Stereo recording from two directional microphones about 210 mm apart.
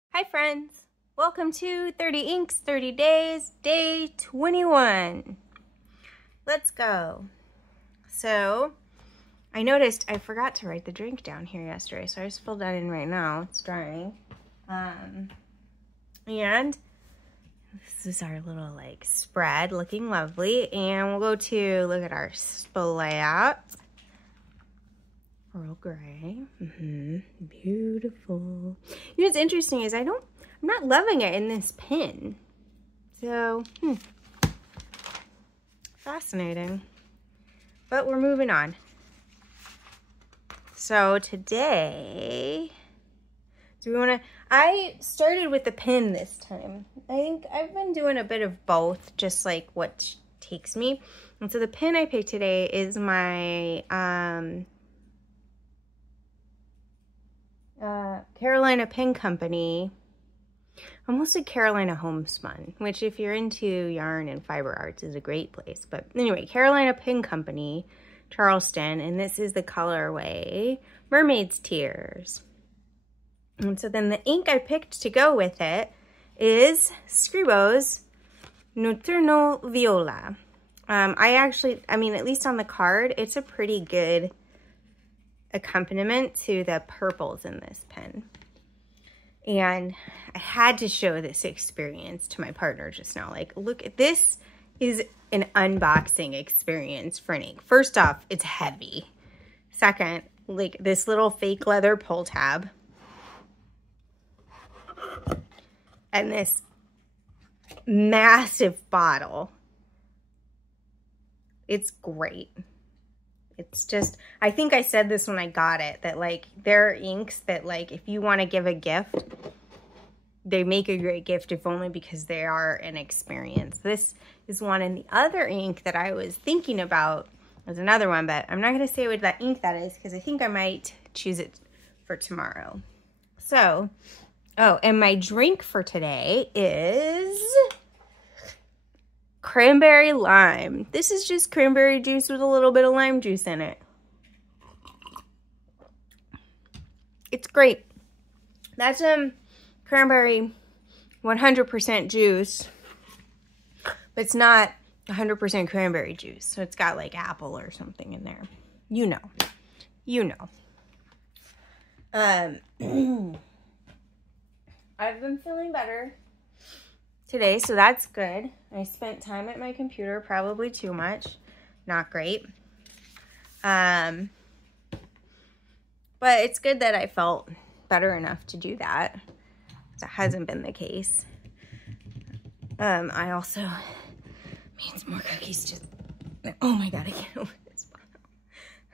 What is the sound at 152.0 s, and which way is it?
Speech, 20° left (ahead or behind).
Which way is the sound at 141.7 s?
10° left (ahead or behind).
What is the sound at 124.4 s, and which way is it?
A woman's voice, 10° right (ahead or behind).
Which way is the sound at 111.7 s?
5° left (ahead or behind).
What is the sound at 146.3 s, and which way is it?
Typing, 25° right (ahead or behind).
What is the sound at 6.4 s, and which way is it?
A woman's voice, 15° left (ahead or behind).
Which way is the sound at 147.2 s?
5° right (ahead or behind).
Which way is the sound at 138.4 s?
15° right (ahead or behind).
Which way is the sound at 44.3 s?
10° right (ahead or behind).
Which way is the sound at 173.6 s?
5° right (ahead or behind).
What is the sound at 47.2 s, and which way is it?
Speech, 15° right (ahead or behind).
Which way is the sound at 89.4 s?
5° left (ahead or behind).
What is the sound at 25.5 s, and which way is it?
Speech, 5° right (ahead or behind).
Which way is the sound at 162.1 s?
20° right (ahead or behind).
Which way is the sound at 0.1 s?
5° right (ahead or behind).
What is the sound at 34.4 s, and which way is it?
Computer keyboard, 15° right (ahead or behind).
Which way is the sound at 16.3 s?
5° right (ahead or behind).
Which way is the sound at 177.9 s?
20° left (ahead or behind).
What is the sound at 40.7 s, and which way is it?
Speech, centre (ahead or behind).